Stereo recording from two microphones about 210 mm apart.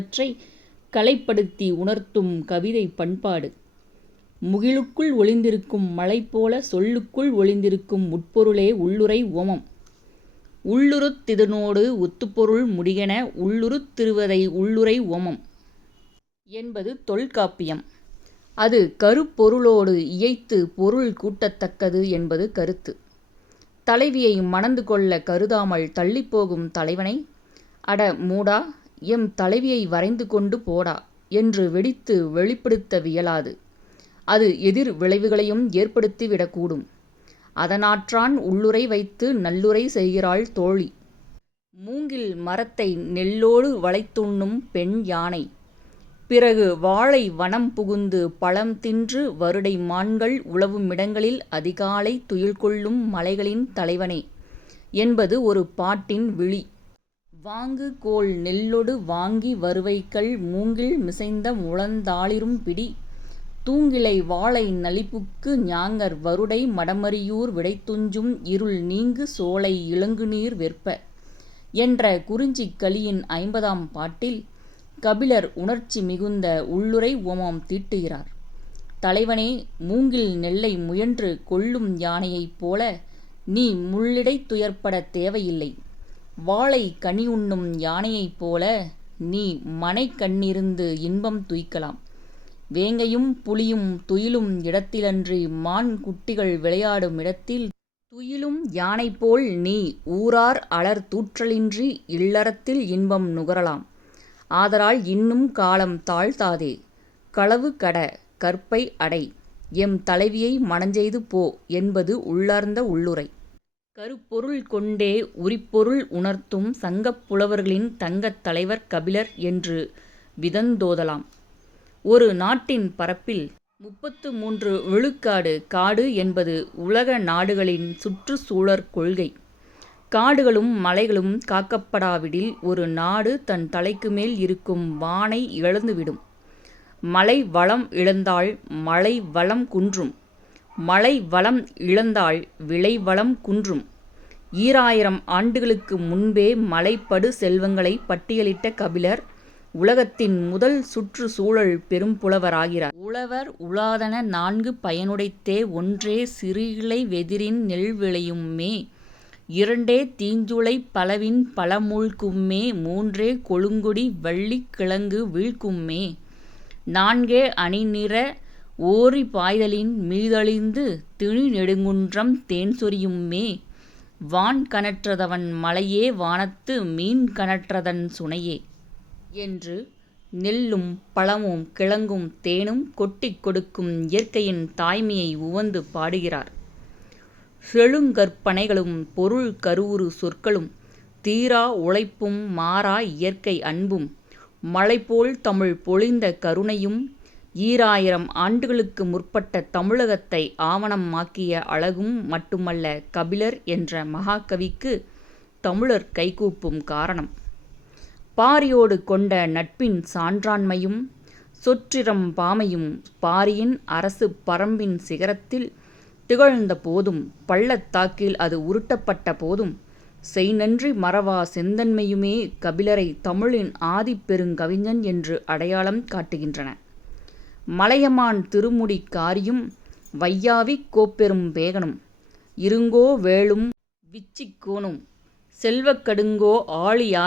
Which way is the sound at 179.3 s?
15° left (ahead or behind).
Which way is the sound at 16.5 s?
5° left (ahead or behind).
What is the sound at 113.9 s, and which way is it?
Speech, 5° left (ahead or behind).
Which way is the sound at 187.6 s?
10° left (ahead or behind).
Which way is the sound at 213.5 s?
10° left (ahead or behind).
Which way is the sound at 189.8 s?
10° left (ahead or behind).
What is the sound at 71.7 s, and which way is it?
Speech, 20° left (ahead or behind).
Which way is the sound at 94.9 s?
20° left (ahead or behind).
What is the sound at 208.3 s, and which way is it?
Speech, 15° left (ahead or behind).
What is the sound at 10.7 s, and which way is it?
Speech, centre (ahead or behind).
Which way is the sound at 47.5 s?
10° left (ahead or behind).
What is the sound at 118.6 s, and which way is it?
A woman's voice, 10° left (ahead or behind).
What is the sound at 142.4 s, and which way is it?
Speech, 10° left (ahead or behind).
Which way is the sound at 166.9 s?
5° left (ahead or behind).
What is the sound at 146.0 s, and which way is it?
A woman's voice, 5° left (ahead or behind).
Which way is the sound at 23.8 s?
20° left (ahead or behind).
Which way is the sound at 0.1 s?
10° right (ahead or behind).